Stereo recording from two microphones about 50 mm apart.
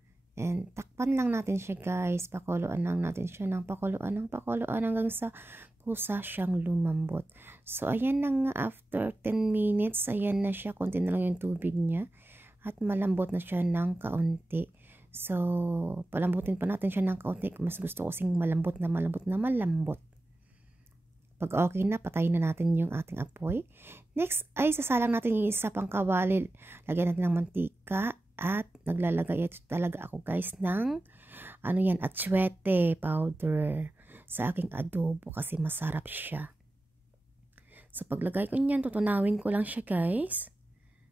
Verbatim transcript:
And takpan lang natin siya guys. Pakuluan lang natin siya ng pakuluan ng pakuluan hanggang sa kusa siyang lumambot. So ayan na nga, after ten minutes, ayan na siya. Konti na lang yung tubig niya. At malambot na siya ng kaunti. So palambutin pa natin siya ng kaunti. Mas gusto ko kasing malambot na malambot na malambot. Pag okay na, patayin na natin yung ating apoy. Next ay sasalang natin yung isa pang kawali. Lagyan natin ng mantika. At naglalagay ito talaga ako guys ng ano yan, atsuete powder sa aking adobo kasi masarap siya. So paglagay ko niyan, tutunawin ko lang siya guys.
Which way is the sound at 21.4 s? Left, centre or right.
Right.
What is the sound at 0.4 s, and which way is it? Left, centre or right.
Speech, right.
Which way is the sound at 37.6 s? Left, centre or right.
Right.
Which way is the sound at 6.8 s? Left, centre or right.
Right.